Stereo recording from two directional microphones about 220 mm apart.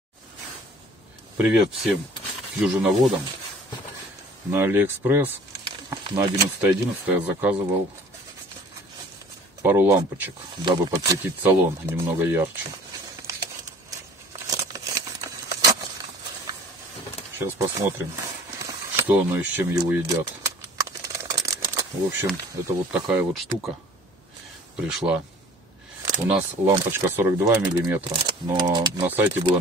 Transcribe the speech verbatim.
Привет всем фьюженоводам. На Алиэкспресс на одиннадцатое одиннадцатое я заказывал пару лампочек, дабы подсветить салон немного ярче. Сейчас посмотрим, что оно и с чем его едят. В общем, это вот такая вот штука пришла. У нас лампочка сорок два миллиметра, но на сайте было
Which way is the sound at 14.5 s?
15° right (ahead or behind).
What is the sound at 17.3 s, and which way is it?
Speech, 10° right (ahead or behind).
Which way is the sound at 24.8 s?
5° right (ahead or behind).